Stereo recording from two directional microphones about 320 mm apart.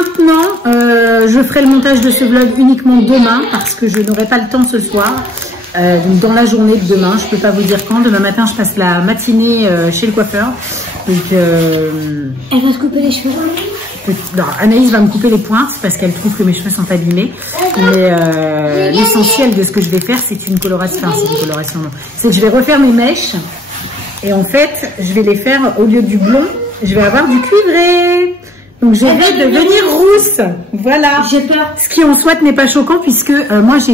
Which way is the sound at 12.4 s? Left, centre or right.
Centre.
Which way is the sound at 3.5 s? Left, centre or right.
Centre.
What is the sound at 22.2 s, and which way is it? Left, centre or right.
Speech, centre.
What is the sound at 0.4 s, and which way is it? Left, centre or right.
Speech, centre.